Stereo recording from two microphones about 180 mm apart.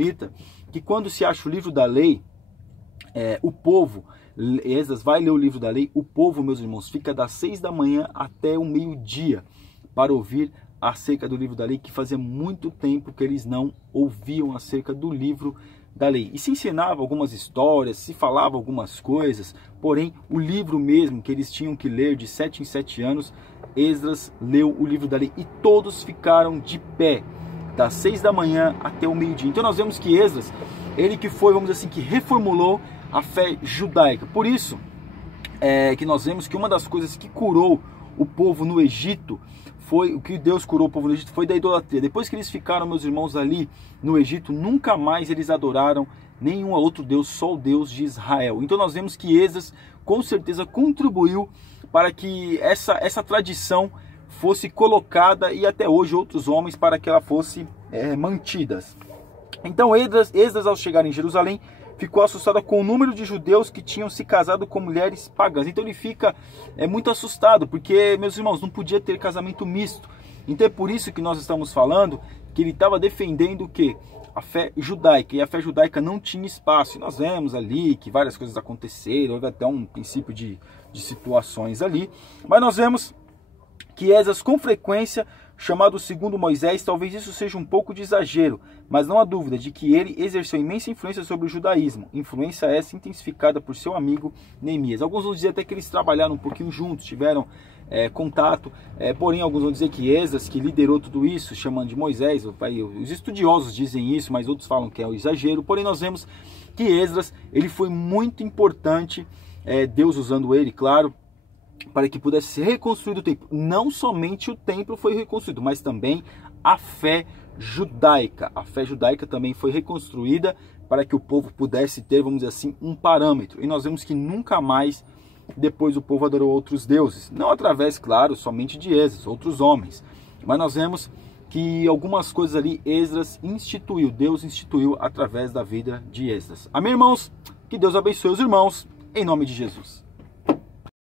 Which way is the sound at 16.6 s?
5° right (ahead or behind).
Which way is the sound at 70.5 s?
10° right (ahead or behind).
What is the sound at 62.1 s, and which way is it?
Speech, 20° right (ahead or behind).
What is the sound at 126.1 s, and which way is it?
Speech, 5° right (ahead or behind).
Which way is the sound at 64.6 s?
15° right (ahead or behind).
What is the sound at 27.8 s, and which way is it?
Speech, 10° right (ahead or behind).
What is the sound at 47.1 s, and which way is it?
Speech, 10° right (ahead or behind).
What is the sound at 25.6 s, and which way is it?
Speech, 10° right (ahead or behind).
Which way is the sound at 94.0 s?
10° right (ahead or behind).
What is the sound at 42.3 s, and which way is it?
Speech, 10° right (ahead or behind).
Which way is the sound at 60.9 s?
5° right (ahead or behind).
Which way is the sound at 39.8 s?
10° right (ahead or behind).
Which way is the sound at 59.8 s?
20° right (ahead or behind).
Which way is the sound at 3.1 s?
5° right (ahead or behind).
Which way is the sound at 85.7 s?
5° right (ahead or behind).